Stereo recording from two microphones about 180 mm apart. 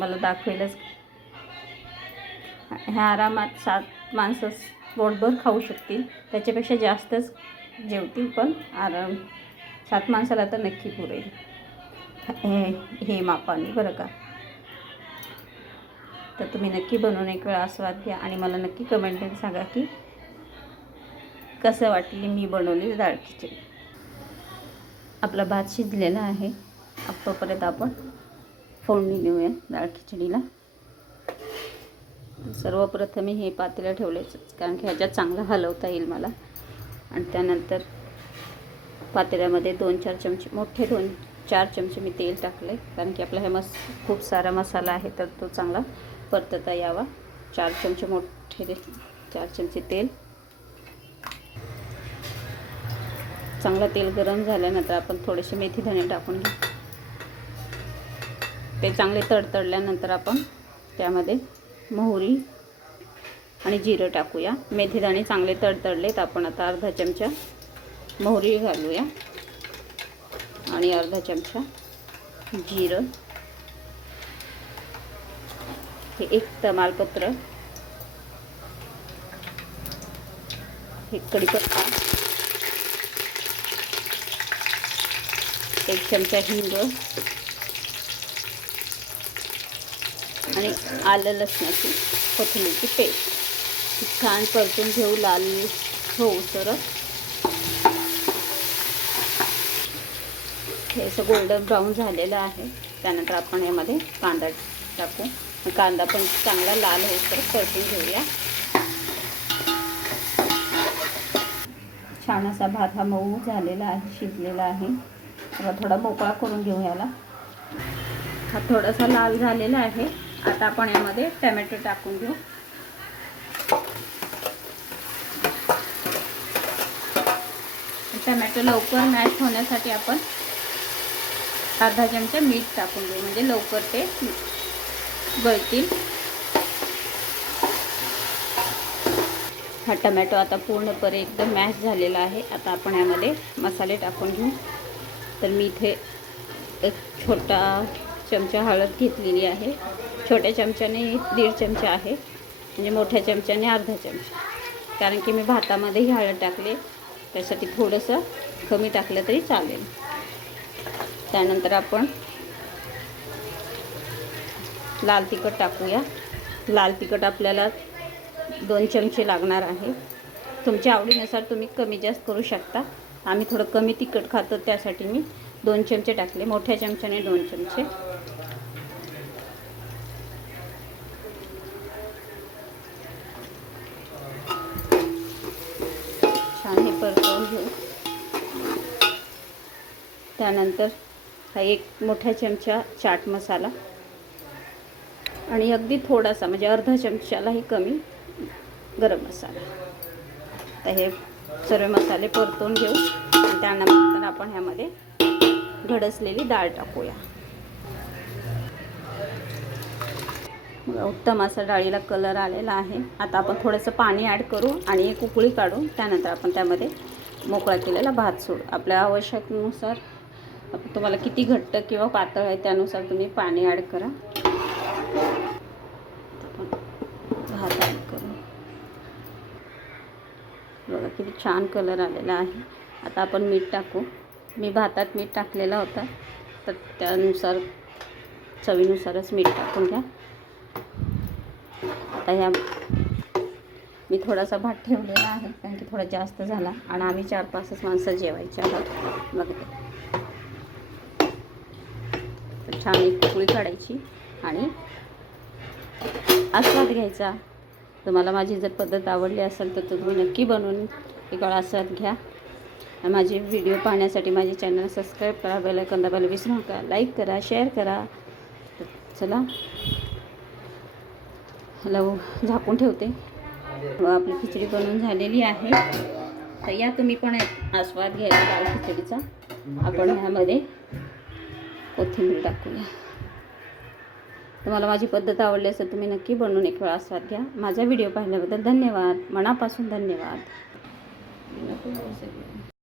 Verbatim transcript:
मला दाखवेलच. ह्या आरामात सात माणसं पोटभर खाऊ शकतील, त्याच्यापेक्षा जास्तच जेवतील, पण आराम सात माणसाला तर नक्की पुरेल हे हे मापाने बरं का. तर तुम्ही नक्की बनवून एक वेळा आस्वाद घ्या आणि मला नक्की कमेंटमध्ये सांगा की कसं वाटली मी बनवलेली डाळ खिचडी. आपला भात शिजलेला आहे. तोपर्यंत आपण फोडणी देऊया डाळ खिचडीला. सर्वप्रथम हे पातेलं ठेवलेच कारण की ह्याच्यात चांगलं हलवता येईल मला. आणि त्यानंतर पातेल्यामध्ये दोन चार चमचे मोठे दोन चार चमचे मी तेल टाकले कारण की आपला हे मस खूप सारा मसाला आहे तर तो चांगला परतता यावा. चार चमचे मोठे चार चमचे तेल. चांगला तेल गरम झाल्यानंतर आपण थोडेसे मेथी धणे टाकून घेऊ. ते चांगले तडतडल्यानंतर आपण त्यामध्ये मोहरी आणि जिरं टाकूया. मेथी दाणे चांगले तडतडलेत. आपण आता अर्धा चमचा मोहरी घालूया आणि अर्धा चमचा जिरं. हे एक तमालपत्र, हे कढीपत्ता, एक चमचा हिंग आणि आलं लसणाची कोथिंबीरची पेस्ट छान परतून घेऊ लाल होऊ तर. हे असं गोल्डन ब्राऊन झालेलं आहे. त्यानंतर आपण यामध्ये कांदा टाकू. कांदा पण चांगला लाल होऊ तर परतून घेऊया. छान असा भात हा मऊ झालेला आहे, शिजलेला आहे. आता थोडा मोकळा करून घेऊ याला. हा थोडासा लाल झालेला आहे. आता आपण यामध्ये टोमॅटो टाकून घेऊ. टोमॅटो लवकर मॅश होण्यासाठी आपण अर्धा चमचा मीठ टाकून घेऊ म्हणजे लवकर ते गळतील. हा टोमॅटो आता पूर्णपणे एकदम मॅश झालेला आहे. आता आपण यामध्ये मसाले टाकून घेऊ. तर मी इथे एक छोटा चमचा हळद घेतलेली आहे. छोट्या चमच्याने दीड चमचा आहे म्हणजे मोठ्या चमच्याने अर्धा चमचा. कारण की मी भातामध्येही हळद टाकले त्यासाठी थोडंसं कमी टाकलं तरी चालेल. त्यानंतर आपण लाल तिखट टाकूया. लाल तिखट आपल्याला दोन चमचे लागणार आहे. तुमच्या आवडीनुसार तुम्ही कमी जास्त करू शकता. आम्ही थोडं कमी तिखट खातो त्यासाठी मी दोन चमचे टाकले. मोठ्या चमच्याने दोन चमचे. छान हे परतवून घेऊ. त्यानंतर हा एक मोठा चमचा चाट मसाला आणि अगदी थोडासा म्हणजे अर्धा चमच्यालाही कमी गरम मसाला. तर हे सर्व मसाले परतवून घेऊ. आणि त्यानंतर आपण ह्यामध्ये घडसलेली डाळ टाकूया. उत्तम असा डाळीला कलर आलेला आहे. आता आपण थोडंसं पाणी ॲड करू आणि एक उकळी काढू. त्यानंतर आपण त्यामध्ये मोकळा केलेला भात सोडू. आपल्या आवश्यकतेनुसार तुम्हाला किती घट्ट किंवा पातळ आहे त्यानुसार तुम्ही पाणी ॲड करा. भात ॲड करू. बघा किती छान कलर आलेला आहे. आता आपण मीठ टाकू. मी भातात मीठ टाकलेला होता तर त्यानुसार चवीनुसारच मीठ टाकून घ्या. आता ह्या मी थोडासा भात ठेवलेला आहे कारण की थोडा जास्त झाला आणि आम्ही चार पाचच माणसं जेवायचे आहोत. बघा छान एक उकळी काढायची आणि आस्वाद घ्यायचा. तुम्हाला माझी जर पद्धत आवडली असेल तर तुम्ही नक्की बनवून एक वेळा आस्वाद घ्या. माझे व्हिडिओ पाहण्यासाठी माझे चॅनल सबस्क्राईब करा, बेल आयकॉन दाबायला विसरू नका, लाईक करा, शेअर करा. चला हॅलो झाकून ठेवते. आपली खिचडी बनवून झालेली आहे. तर या तुम्ही पण आस्वाद घ्यायला डाळ खिचडीचा. आपण ह्यामध्ये कोथिंबीर टाकूया. तुम्हाला माझी पद्धत आवडली असेल तुम्ही नक्की बनवून एक वेळा आस्वाद घ्या. माझा व्हिडिओ पाहिल्याबद्दल धन्यवाद, मनापासून धन्यवाद.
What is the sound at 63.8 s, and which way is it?
A woman's voice, 10° right (ahead or behind).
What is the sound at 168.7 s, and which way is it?
Speech, 15° right (ahead or behind).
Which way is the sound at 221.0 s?
25° right (ahead or behind).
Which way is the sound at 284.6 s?
20° right (ahead or behind).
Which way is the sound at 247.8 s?
15° right (ahead or behind).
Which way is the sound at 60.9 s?
25° right (ahead or behind).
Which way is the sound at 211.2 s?
10° right (ahead or behind).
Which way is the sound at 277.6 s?
30° right (ahead or behind).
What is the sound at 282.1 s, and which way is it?
Music, 25° right (ahead or behind).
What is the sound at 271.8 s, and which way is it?
A woman's voice, 20° right (ahead or behind).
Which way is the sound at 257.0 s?
15° right (ahead or behind).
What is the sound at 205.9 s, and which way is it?
A woman's voice, 15° right (ahead or behind).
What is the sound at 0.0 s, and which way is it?
Speech, 5° right (ahead or behind).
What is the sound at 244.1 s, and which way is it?
A woman's voice, 10° right (ahead or behind).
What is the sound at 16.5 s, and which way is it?
Speech, 15° right (ahead or behind).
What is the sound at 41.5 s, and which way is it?
A woman's voice, 10° right (ahead or behind).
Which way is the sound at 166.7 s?
15° right (ahead or behind).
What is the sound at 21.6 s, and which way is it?
Speech, 10° right (ahead or behind).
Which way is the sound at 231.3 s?
10° right (ahead or behind).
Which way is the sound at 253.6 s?
10° right (ahead or behind).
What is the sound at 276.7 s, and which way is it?
Speech, 45° right (ahead or behind).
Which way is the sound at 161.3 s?
25° left (ahead or behind).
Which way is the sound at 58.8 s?
10° right (ahead or behind).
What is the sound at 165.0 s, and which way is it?
Speech, 20° left (ahead or behind).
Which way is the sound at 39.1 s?
10° right (ahead or behind).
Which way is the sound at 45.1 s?
15° right (ahead or behind).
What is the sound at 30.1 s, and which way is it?
Speech, 25° right (ahead or behind).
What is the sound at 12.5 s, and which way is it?
Speech, 15° right (ahead or behind).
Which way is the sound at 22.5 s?
10° right (ahead or behind).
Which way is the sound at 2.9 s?
5° right (ahead or behind).